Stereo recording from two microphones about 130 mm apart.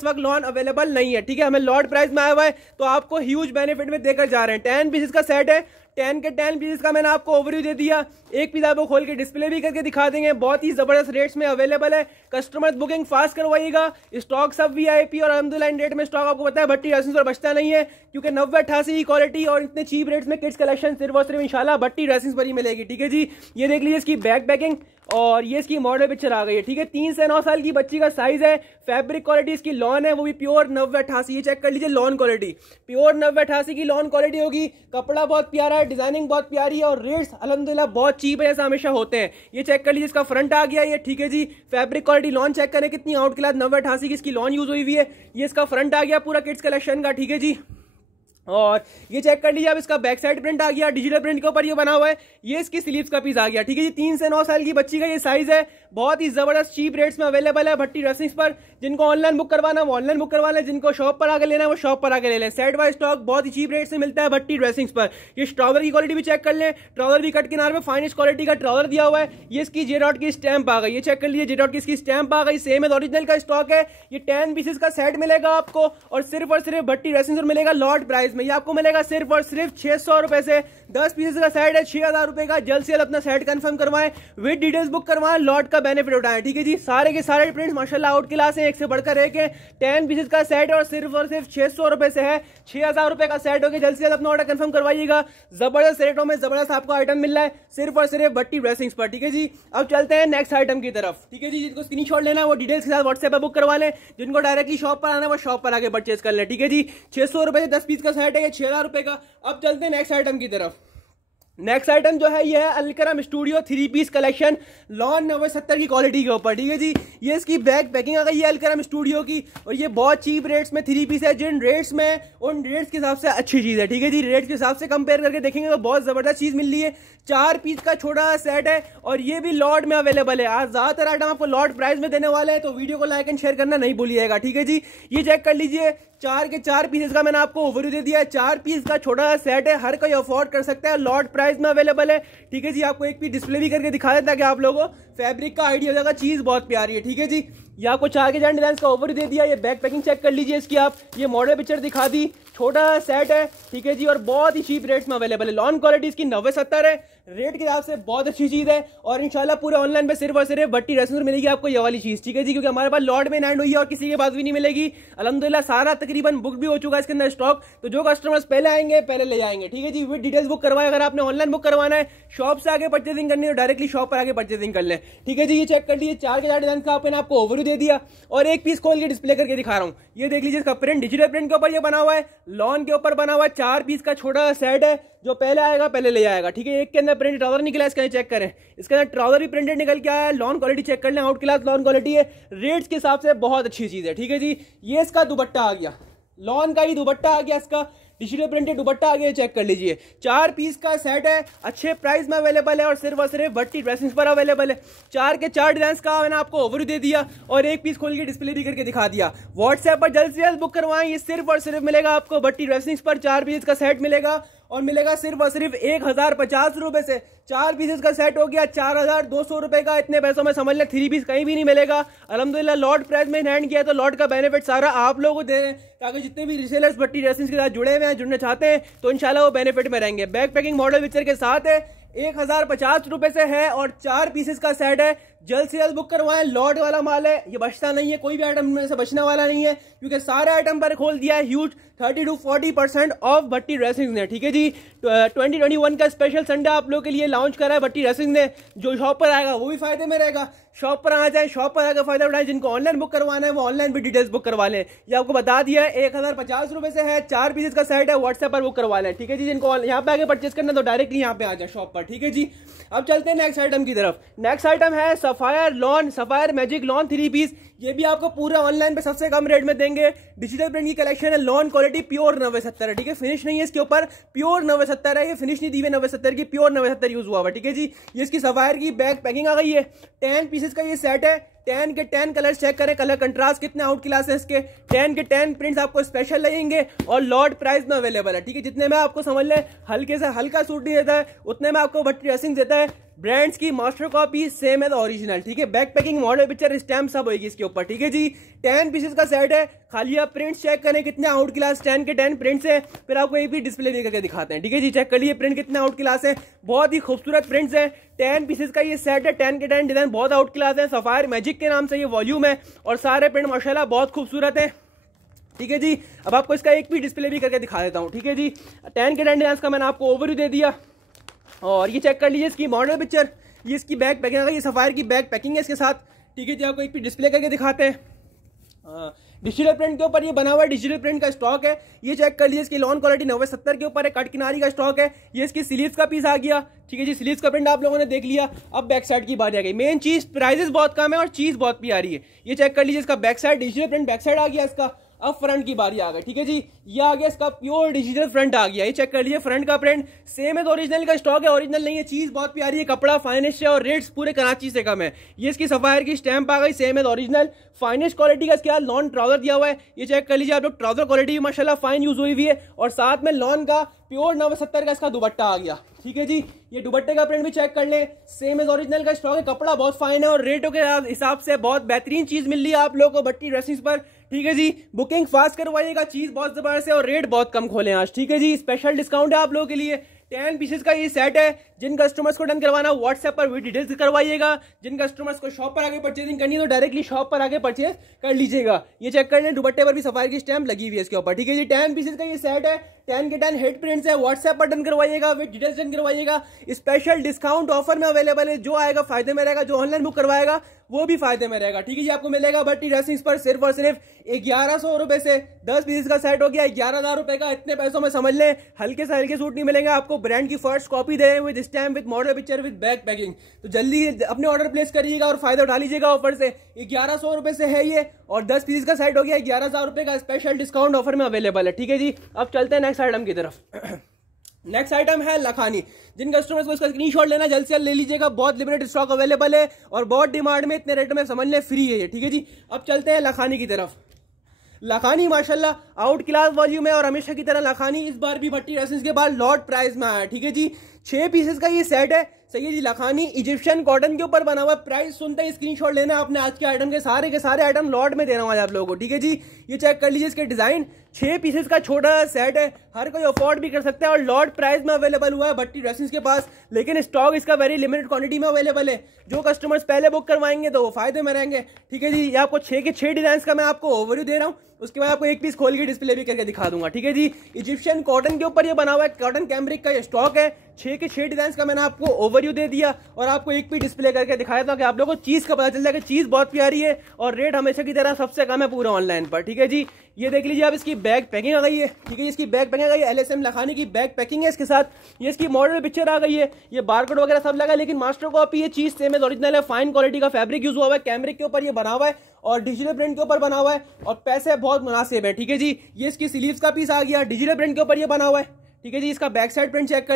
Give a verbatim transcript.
इस वक्त lawn available नहीं है, ठीक है, हमें लॉट प्राइस में आया हुआ है, तो आपको ह्यूज बेनिफिट में देकर जा रहे हैं। टेन पीसेस का सेट है, टेन के टेन पीसेस का मैंने आपको ओवरव्यू दे दिया, एक पीस आपको खोल के डिस्प्ले भी करके दिखा देंगे, बहुत ही जबरदस्त रेट्स में अवेलेबल है। कस्टमर बुकिंग फास्ट करवाइएगा, स्टॉक सब वीआईपी और अल्हम्दुलिल्लाह इन रेट में स्टॉक आपको पता है भट्टी ड्रेसेस पर बचता नहीं है, क्योंकि नब्बे अट्ठासी की क्वालिटी और इतने चीप रेट्स में किड्स कलेक्शन सिर्फ और सिर्फ इंशाल्लाह भट्टी ड्रेसेस पर ही मिलेगी, ठीक है जी। ये देख लीजिए इसकी बैक पैकिंग और ये इसकी मॉडल पिक्चर आ गई है, ठीक है, तीन से नौ साल की बच्ची का साइज है। फैब्रिक क्वालिटी इसकी लॉन है, वो भी प्योर नब्बे अट्ठासी, ये चेक कर लीजिए लॉन क्वालिटी, प्योर नब्बे अट्ठासी की लॉन क्वालिटी होगी। कपड़ा बहुत प्यारा है, डिजाइनिंग बहुत प्यारी है और रेट्स अल्हम्दुलिल्लाह बहुत चीप है, जैसा हमेशा होते हैं। ये चेक कर लीजिए इसका फ्रंट आ गया ये, ठीक है जी। फैब्रिक क्वालिटी लॉन चेक करें कितनी आउट क्लास नब्बे अट्ठासी की इसकी लॉन यूज हुई हुई है। ये इसका फ्रंट आ गया पूरा किड्स कलेक्शन का, ठीक है जी। और ये चेक कर लीजिए अब इसका बैक साइड प्रिंट आ गया, डिजिटल प्रिंट के ऊपर ये बना हुआ है। ये इसकी स्लीव्स का पीस आ गया, ठीक है जी। तीन से नौ साल की बच्ची का ये साइज है, बहुत ही जबरदस्त चीप रेट्स में अवेलेबल है भट्टी ड्रेसिंग्स पर। जिनको ऑनलाइन बुक करवाना वो ऑनलाइन बुक करवा लें, जिनको शॉप पर आकर लेना है वो शॉप पर आकर ले लें। सेट वाइज स्टॉक बहुत ही चीप रेट से मिलता है भट्टी ड्रेसिंग्स पर। ये ट्राउजर की क्वालिटी भी चेक कर लें, ट्राउजर भी कट किनार में फाइनेस्ट क्वालिटी का ट्राउजर दिया हुआ है। ये इसकी जे डॉट की स्टैंप आ गई, ये चेक कर लीजिए जे डॉट की इसकी स्टैंप आ गई, सेम है ओरिजिनल का स्टॉक है। ये टेन पीसेस का सेट मिलेगा आपको और सिर्फ और सिर्फ भट्टी ड्रेसिंग्स पर मिलेगा लॉट प्राइस में। ये आपको मिलेगा सिर्फ और सिर्फ छह सौ रुपए से। दस पीसेस का सेट है, छह हजार रुपए का। जल्द से जल्द अपना सेट कंफर्म करवाएं, विद डिटेल्स बुक करवाएं, लॉट का बेनिफिट उठाएं, ठीक है जी। सारे के सारे प्रिंट्स माशाल्लाह आउट क्लास हैं, एक से बढ़कर एक है। टेन पीसेस का सेट और सिर्फ और सिर्फ छह सौ रुपए से है, छह हजार रुपए का सेट हो गया। जल्द से जल्द अपना ऑर्डर कंफर्म करवाइएगा, जबरदस्त रेटों में जबरदस्त आपको आइटम मिल रहा है सिर्फ और सिर्फ भट्टी ड्रेसिंग्स पर, ठीक है जी। अब चलते हैं नेक्स्ट आइटम की तरफ, ठीक है जी। जिनको स्क्रीनशॉट लेना है वो डिटेल्स के साथ व्हाट्सएप पर बुक करवा लें, जिनको डायरेक्टली शॉप पर आना है वो शॉप पर आके परचेज कर लें, ठीक है जी। छह सौ रुपए से दस पीस का सेट है, ये छह हजार रुपए का। अब चलते हैं नेक्स्ट आइटम की तरफ। नेक्स्ट आइटम जो है ये है Alkaram studio three piece collection, lawn नब्बे सत्तर की क्वालिटी के ऊपर, ठीक है जी। ये इसकी बैक पैकिंग आ गई है अलकरम स्टूडियो की और ये बहुत चीप रेट्स में थ्री पीस है। जिन रेट्स में उन रेट्स के हिसाब से अच्छी चीज है, ठीक है जी। रेट्स के हिसाब से कंपेयर करके देखेंगे तो बहुत जबरदस्त चीज मिल रही है। चार पीस का छोटा सेट है और ये भी लॉट में अवेलेबल है। आज ज्यादातर आइटम आपको लॉट प्राइस में देने वाले हैं, तो वीडियो को लाइक एंड शेयर करना नहीं भूलिएगा, ठीक है जी। ये चेक कर लीजिए, चार के चार पीसेस का मैंने आपको ओवरव्यू दे दिया है। चार पीस का छोटा सेट है, हर कोई अफोर्ड कर सकता है, लॉट प्राइस में अवेलेबल है, ठीक है जी। आपको एक पीस डिस्प्ले भी करके दिखा देता ताकि आप लोगों को फैब्रिक का आइडिया हो जाएगा। चीज बहुत प्यारी है, ठीक है जी। ये आपको चार के चार डिजाइन का ओवरव्यू दे दिया। ये बैक पैकिंग चेक कर लीजिए इसकी, आप ये मॉडल पिक्चर दिखा दी, छोटा सेट है, ठीक है जी। और बहुत ही चीप रेट्स में अवेलेबल है। लॉन क्वालिटी इसकी नब्बे सत्तर है, रेट के हिसाब से बहुत अच्छी चीज है और इंशाल्लाह पूरे ऑनलाइन पे सिर्फ और सिर्फ भट्टी ड्रेसिंग्स मिलेगी आपको ये वाली चीज, ठीक है जी। क्योंकि हमारे पास लॉट में एंड हुई है और किसी के पास भी नहीं मिलेगी। अल्हम्दुलिल्लाह सारा तकरीबन बुक भी हो चुका है इसके अंदर स्टॉक, तो जो कस्टमर्स पहले आएंगे पहले ले जाएंगे, ठीक है जी। विद डिटेल्स बुक करवाए। अगर आपने ऑनलाइन बुक करवाना है, शॉप से आगे परचेसिंग करनी है तो डायरेक्टली शॉप पर आगे परचेसिंग कर ले, ठीक है जी। ये चेक कर लीजिए, चार के चार डिजाइन का मैंने आपको ओवरव्यू दे दिया और एक पीस खोल के डिस्प्ले करके दिखा रहा हूँ। ये देख लीजिए, इसका प्रिंट डिजिटल प्रिंट के ऊपर ये बना हुआ है, लॉन के ऊपर बना हुआ है। चार पीस का छोटा सेट है, जो पहले आएगा पहले ले आएगा, ठीक है। एक के अंदर प्रिंट ट्राउजर निकला है, इसका चेक करें, इसके अंदर ट्राउजर भी प्रिंटेड निकल के आया है। लॉन क्वालिटी चेक कर लें, आउट क्लास लॉन क्वालिटी है, रेट्स के हिसाब से बहुत अच्छी चीज है, ठीक है जी। ये इसका दुपट्टा आ गया, लॉन का ही दुपट्टा आ गया, इसका डिजिटल प्रिंटेड दुपट्टा आ गया, चेक कर लीजिए। चार पीस का सेट है, अच्छे प्राइस में अवेलेबल है और सिर्फ और सिर्फ भट्टी ड्रेसिंग्स पर अवेलेबल है। चार के चार डिजाइन का मैंने आपको ओवरव्यू दे दिया और एक पीस खोल के डिस्प्ले भी करके दिखा दिया। व्हाट्सएप पर जल्द से जल्द बुक करवाएं, ये सिर्फ और सिर्फ मिलेगा आपको भट्टी ड्रेसिंग्स पर। चार पीस का सेट मिलेगा और मिलेगा सिर्फ और सिर्फ एक हजार पचास रुपए से। चार पीसेस का सेट हो गया चार हजार दो सौ रुपए का। इतने पैसों में समझ लें थ्री पीस कहीं भी नहीं मिलेगा। अल्हम्दुलिल्लाह लॉट प्राइस में हैंड किया तो लॉट का बेनिफिट सारा आप लोगों को दे रहे हैं, ताकि जितने भी रिसेलर्स भट्टी ड्रेसिंग्स के साथ जुड़े हुए हैं, जुड़ना चाहते हैं, तो इंशाल्लाह वो बेनिफिट में रहेंगे। बैक पैकिंग मॉडल पिक्चर के साथ है, एक हजार पचास रुपए से है और चार पीसेस का सेट है। जल्द से जल्द बुक करवाएं, लॉट वाला माल है, ये बचता नहीं है, कोई भी आइटम में से बचने वाला नहीं है, क्योंकि सारे आइटम पर खोल दिया है huge thirty two forty percent of Bhatti dressings ने, ठीक है जी। ट्वेंटी ट्वेंटी वन का स्पेशल संडे आप लोगों के लिए लॉन्च करा है भट्टी ड्रेसिंग्स ने। जो शॉप पर आएगा वो भी फायदे में रहेगा, शॉप पर आ जाए, शॉप पर आकर फायदा उठाए। जिनको ऑनलाइन बुक करवाना है वो ऑनलाइन भी डिटेल्स बुक करवा लें। ये आपको बता दिया है, एक हजार पचास रुपए से है, चार पीसेस का सेट है, व्हाट्सएप पर बुक करवा लें, ठीक है जी। जिनको यहाँ पे आगे परचेस करना तो डायरेक्टली यहाँ पे आ जाए। ठीक है जी। अब चलते हैं नेक्स्ट आइटम की तरफ। नेक्स्ट आइटम है sapphire lawn, sapphire magic lawn three piece. ये भी आपको पूरा ऑनलाइन पे सबसे कम रेट में देंगे। डिजिटल प्रिंट की कलेक्शन है, लॉन क्वालिटी प्योर नब्बे सत्तर है, ठीक है। फिनिश नहीं है इसके ऊपर, प्योर नब्बे सत्तर है, ये फिनिश नहीं दी हुई नब्बे सत्तर की, प्योर नब्बे सत्तर यूज हुआ हुआ, ठीक है जी। ये इसकी सफायर की बैग पैकिंग आ गई है। टेन पीसेस का ये सेट है। टेन के टेन कलर चेक करें, कलर कंट्रास्ट कितने आउट क्लास है इसके। टेन के टेन प्रिंट्स आपको स्पेशल लगेंगे और लॉट प्राइस में अवेलेबल है, ठीक है। जितने में आपको समझ लें हल्के से हल्का सूट नहीं देता है, उतने में आपको भट्टी ड्रेसिंग देता है। ब्रांड्स की मास्टर कॉपी सेम है तो ओरिजिनल, ठीक है। Back packing, model, picture, stamp सब होगी इसके ऊपर, ठीक है जी। टेन पीसेस का सेट है। खाली आप प्रिंट्स चेक करें कितने आउट क्लास, टेन के टेन प्रिंट्स है। फिर आपको ये भी डिस्प्ले भी करके दिखाते हैं, ठीक है जी। चेक कर लिए प्रिंट कितने आउट क्लास है, बहुत ही खूबसूरत प्रिंट्स है। टेन पीसेस का ये सेट है। टेन के टेन डिजाइन बहुत आउट क्लास है। सफायर मैजिक के नाम से ये वॉल्यूम है और सारे प्रिंट माशाल्लाह बहुत खूबसूरत है, ठीक है जी। अब आपको इसका एक भी डिस्प्ले भी करके दिखा देता हूँ, ठीक है जी। टेन के टेन डिजाइन का मैंने आपको ओवरव्यू दे दिया और ये चेक कर लीजिए इसकी मॉडल पिक्चर, ये इसकी बैग पैकिंग है, ये सफायर की बैग पैकिंग है इसके साथ, ठीक है जी। आपको एक भी डिस्प्ले करके दिखाते हैं। डिजिटल प्रिंट के ऊपर ये बना हुआ है, डिजिटल प्रिंट का स्टॉक है। ये चेक कर लीजिए इसकी लॉन क्वालिटी नब्बे सत्तर के ऊपर है, कट किनारी का स्टॉक है। ये इसकी स्लीव्स का पीस आ गया, ठीक है जी। स्लीव्स का प्रिंट आप लोगों ने देख लिया। अब बैक साइड की बात आ गई। मेन चीज प्राइजेस बहुत कम है और चीज बहुत प्यारी है। ये चेक कर लीजिए इसका back side, digital print back side आ गया इसका। अब फ्रंट की बारी आ गई, ठीक है जी। ये आ गया इसका प्योर डिजिटल फ्रंट आ गया। ये चेक कर लीजिए फ्रंट का प्रिंट सेम है तो ओरिजिनल का स्टॉक है, ओरिजिनल नहीं है। चीज बहुत प्यारी है, कपड़ा फाइनिश है और रेट्स पूरे कराची से कम है। ये इसकी सफायर की स्टैंप आ गई, सेम है तो ओरिजिनल। फाइनिश क्वालिटी का इसके लॉन ट्राउजर दिया हुआ है। ये चेक कर लीजिए आप लोग, ट्राउजर क्वालिटी भी माशाल्लाह फाइन यूज हुई हुई है और साथ में लॉन का प्योर नब्बे सत्तर का इसका दुपट्टा आ गया, ठीक है जी। ये दुपट्टे का प्रिंट भी चेक कर लें, सेम एज ओरिजिनल का स्टॉक है। कपड़ा बहुत फाइन है और रेटों के हिसाब से बहुत बेहतरीन चीज मिल रही है आप लोगों को भट्टी ड्रेसिंग्स पर, ठीक है जी। बुकिंग फास्ट करवाइएगा, चीज बहुत जबरदस्त है और रेट बहुत कम खोले आज, ठीक है जी। स्पेशल डिस्काउंट है आप लोगों के लिए। टेन पीसेस का ये सेट है। जिन कस्टमर्स को डन करवाना व्हाट्सएप पर वीडियो डिटेल्स करवाइएगा। जिन कस्टमर्स को शॉप पर आके परचेजिंग करनी है तो डायरेक्टली शॉप पर आके परचेज कर लीजिएगा। ये चेक कर लें, दुपट्टे पर भी सफायर की स्टैंप लगी हुई है इसके ऊपर, ठीक है जी। टेन पीसेस का ये सेट है। टेन के टेन हेड प्रिंट्स है। व्हाट्सएप पर डन करवाइएगा, विद डिटेल्स डन करवाइएगा। स्पेशल डिस्काउंट ऑफर में अवेलेबल है। जो आएगा फायदे में रहेगा, जो ऑनलाइन बुक करवाएगा वो भी फायदे में रहेगा, ठीक है जी। आपको मिलेगा भट्टी ड्रेसिंग्स पर सिर्फ और सिर्फ ग्यारह सौ रुपए से। दस पीसेस का सेट हो गया ग्यारह हजार रुपए का। इतने पैसों में समझ लें हल्के से हल्के सूट नहीं मिलेंगे आपको। ब्रांड की फर्स्ट कॉपी दे रहे हैं with stamp, with model picture, with bag packing. तो जल्दी अपने ऑर्डर प्लेस करिएगा और फायदा उठा लीजिएगा ऑफर से। ग्यारह सौ रुपए से है ये और दस पीसेस का सेट हो गया ग्यारह हजार रुपए का। स्पेशल डिस्काउंट ऑफर में अवेलेबल है, ठीक है जी। अब चलते हैं नेक्स्ट आइटम की तरफ। नेक्स्ट आइटम है लखानी। जिन कस्टमर्स को इसका स्क्रीनशॉट लेना जल्द से जल्द ले लीजिएगा, बहुत लिमिटेड स्टॉक अवेलेबल है और बहुत डिमांड में, इतने रेट में समझ ले फ्री है ये, ठीक है जी। अब चलते हैं लखानी की तरफ। लखानी माशाल्लाह आउट क्लास वॉल्यूम है और हमेशा की तरह लखानी इस बार भी भट्टी ड्रेसिंग्स के बाद लॉट प्राइस में आया, ठीक है जी। छह पीसेस का ये सेट है, सही है जी। लखानी इजिप्शियन कॉटन के ऊपर बना हुआ। प्राइस सुनते ही स्क्रीनशॉट लेना आपने आज के आइटम के, सारे के सारे आइटम लॉट में देना हुआ है आप लोगों को, ठीक है जी। ये चेक कर लीजिए इसके डिजाइन। छह पीसेस का छोटा सेट है, हर कोई अफोर्ड भी कर सकता है और लॉट प्राइस में अवेलेबल हुआ है भट्टी ड्रेसिंग्स के पास। लेकिन स्टॉक इसका वेरी लिमिटेड क्वांटिटी में अवेलेबल है। जो कस्टमर्स पहले बुक करवाएंगे तो वो फायदे में रहेंगे, ठीक है जी। ये आपको छह के छह डिजाइन का मैं आपको ओवरव्यू दे रहा हूँ, उसके बाद आपको एक पीस खोल के डिस्प्ले भी करके दिखा दूंगा, ठीक है जी। इजिप्शियन कॉटन के ऊपर ये बना हुआ है, कॉटन कैमरिक का ये स्टॉक है। छह के छह डिजाइन का मैंने आपको ओवरव्यू दे दिया और आपको एक भी डिस्प्ले करके दिखाया था कि आप लोगों को चीज का पता चल जाए कि चीज बहुत प्यारी है और रेट हमेशा की तरह सबसे कम है पूरा ऑनलाइन पर, ठीक है जी। ये देख लीजिए आप, इसकी बैग पैकिंग आ गई है, ठीक है। इसकी बैग पैकिंग आ गई है, एलएसएम लखानी की बैग पैकिंग है इसके साथ। ये इसकी मॉडल पिक्चर आ गई है, ये बारकोड वगैरह सब लगा, लेकिन मास्टर कॉपी ये चीज सेम है, ओरिजिनल है। फाइन क्वालिटी का फैब्रिक यूज हुआ है, कैमरिक के ऊपर ये बना हुआ है और डिजिटल प्रिंट के ऊपर बना हुआ है और पैसे बहुत मुनासिब है, ठीक है जी। ये इसकी स्लीव्स का पीस आ गया, डिजिटल प्रिंट के ऊपर ये बना हुआ है, ठीक है जी। इसका बैक साइड प्रिंट चेक कर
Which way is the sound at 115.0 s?
30° right (ahead or behind).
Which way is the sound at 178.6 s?
25° left (ahead or behind).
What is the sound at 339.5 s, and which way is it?
Speech, 10° left (ahead or behind).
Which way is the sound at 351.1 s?
10° left (ahead or behind).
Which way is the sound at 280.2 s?
30° right (ahead or behind).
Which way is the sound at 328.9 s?
40° left (ahead or behind).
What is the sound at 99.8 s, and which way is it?
Speech, 10° right (ahead or behind).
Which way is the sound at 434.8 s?
35° right (ahead or behind).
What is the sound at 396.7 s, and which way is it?
Speech, 20° right (ahead or behind).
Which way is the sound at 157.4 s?
25° left (ahead or behind).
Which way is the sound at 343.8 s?
60° left (ahead or behind).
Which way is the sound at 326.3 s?
45° right (ahead or behind).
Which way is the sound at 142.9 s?
25° right (ahead or behind).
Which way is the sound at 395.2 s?
30° right (ahead or behind).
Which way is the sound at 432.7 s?
40° right (ahead or behind).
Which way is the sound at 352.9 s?
5° left (ahead or behind).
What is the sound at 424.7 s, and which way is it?
Speech, 50° right (ahead or behind).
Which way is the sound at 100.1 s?
5° left (ahead or behind).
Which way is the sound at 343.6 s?
40° left (ahead or behind).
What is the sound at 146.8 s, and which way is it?
Speech, 30° right (ahead or behind).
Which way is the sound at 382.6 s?
5° left (ahead or behind).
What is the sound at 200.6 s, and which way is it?
Speech, 30° right (ahead or behind).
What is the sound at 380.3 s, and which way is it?
Speech, 15° right (ahead or behind).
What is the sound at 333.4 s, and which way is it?
Speech, 20° right (ahead or behind).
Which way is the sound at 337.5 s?
30° left (ahead or behind).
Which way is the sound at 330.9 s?
25° right (ahead or behind).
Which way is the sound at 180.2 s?
20° right (ahead or behind).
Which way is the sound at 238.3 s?
40° right (ahead or behind).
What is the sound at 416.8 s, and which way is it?
Speech, 40° right (ahead or behind).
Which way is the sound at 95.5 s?
10° left (ahead or behind).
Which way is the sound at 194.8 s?
20° left (ahead or behind).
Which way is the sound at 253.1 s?
30° right (ahead or behind).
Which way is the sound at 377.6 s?
15° left (ahead or behind).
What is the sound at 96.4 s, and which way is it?
Speech, 30° right (ahead or behind).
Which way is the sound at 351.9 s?
25° right (ahead or behind).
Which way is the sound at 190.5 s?
15° right (ahead or behind).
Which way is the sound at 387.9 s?
35° right (ahead or behind).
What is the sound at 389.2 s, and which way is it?
Speech, 20° right (ahead or behind).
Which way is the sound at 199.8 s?
Centre (ahead or behind).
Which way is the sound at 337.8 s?
50° left (ahead or behind).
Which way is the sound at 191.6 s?
20° left (ahead or behind).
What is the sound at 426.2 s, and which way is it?
Speech, 45° right (ahead or behind).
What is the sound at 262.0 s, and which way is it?
Speech, 50° right (ahead or behind).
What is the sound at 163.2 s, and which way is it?
Speech, 20° right (ahead or behind).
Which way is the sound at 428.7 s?
30° right (ahead or behind).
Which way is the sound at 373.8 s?
15° right (ahead or behind).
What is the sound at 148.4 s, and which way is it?
Speech, 15° left (ahead or behind).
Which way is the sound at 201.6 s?
10° right (ahead or behind).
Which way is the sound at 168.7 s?
35° left (ahead or behind).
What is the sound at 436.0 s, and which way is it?
Speech, 15° right (ahead or behind).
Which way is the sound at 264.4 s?
Centre (ahead or behind).